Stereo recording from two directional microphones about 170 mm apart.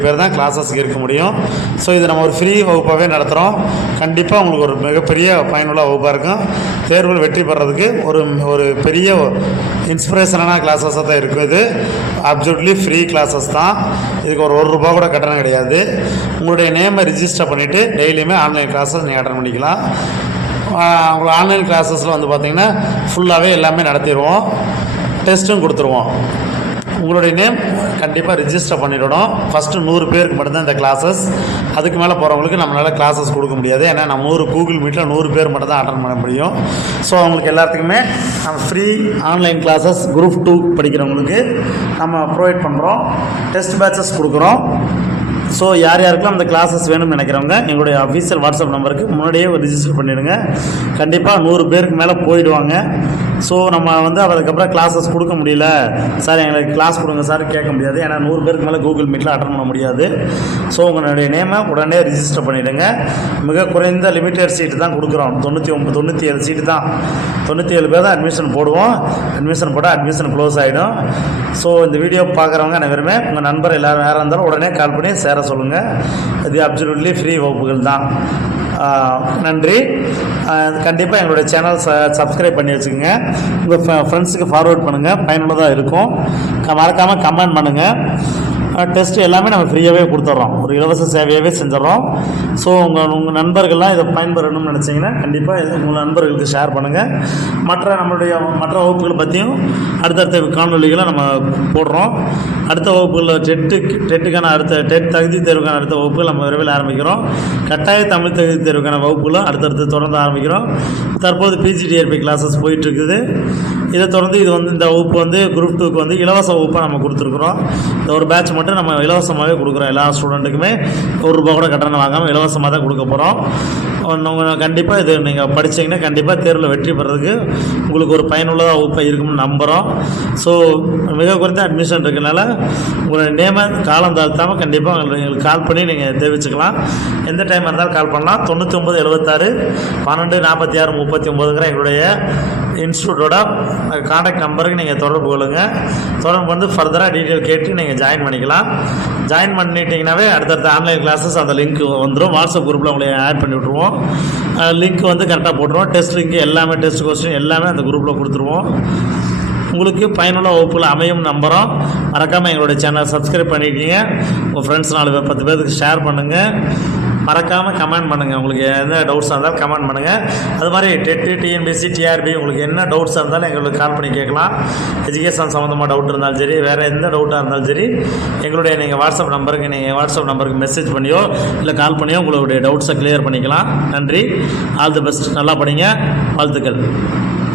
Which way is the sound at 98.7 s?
30° right (ahead or behind).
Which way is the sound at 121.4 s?
35° right (ahead or behind).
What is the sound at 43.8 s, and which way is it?
A man's voice, 20° right (ahead or behind).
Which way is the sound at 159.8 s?
35° right (ahead or behind).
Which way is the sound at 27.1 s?
35° right (ahead or behind).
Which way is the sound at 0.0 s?
35° right (ahead or behind).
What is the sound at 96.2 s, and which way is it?
A man's voice, 30° right (ahead or behind).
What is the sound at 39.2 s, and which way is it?
A man's voice, 30° right (ahead or behind).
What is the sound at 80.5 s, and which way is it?
A man's voice, 30° right (ahead or behind).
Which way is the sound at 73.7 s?
30° right (ahead or behind).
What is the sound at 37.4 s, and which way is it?
A man's voice, 20° right (ahead or behind).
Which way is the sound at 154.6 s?
35° right (ahead or behind).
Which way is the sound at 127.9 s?
35° right (ahead or behind).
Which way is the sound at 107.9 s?
30° right (ahead or behind).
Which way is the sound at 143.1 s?
30° right (ahead or behind).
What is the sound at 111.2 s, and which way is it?
A man's voice, 35° right (ahead or behind).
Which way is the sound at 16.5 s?
35° right (ahead or behind).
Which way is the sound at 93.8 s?
25° right (ahead or behind).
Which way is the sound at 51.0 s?
30° right (ahead or behind).